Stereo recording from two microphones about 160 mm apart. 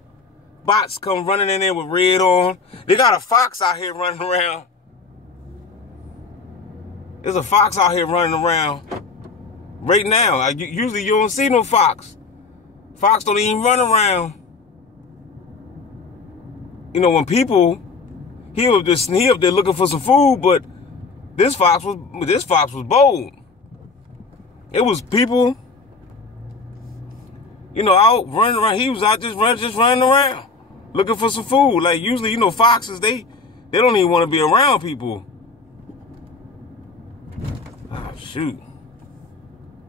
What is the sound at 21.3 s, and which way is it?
Speech, 40° left (ahead or behind).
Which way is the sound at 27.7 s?
40° left (ahead or behind).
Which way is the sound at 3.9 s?
40° left (ahead or behind).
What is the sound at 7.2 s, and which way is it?
Speech, 45° left (ahead or behind).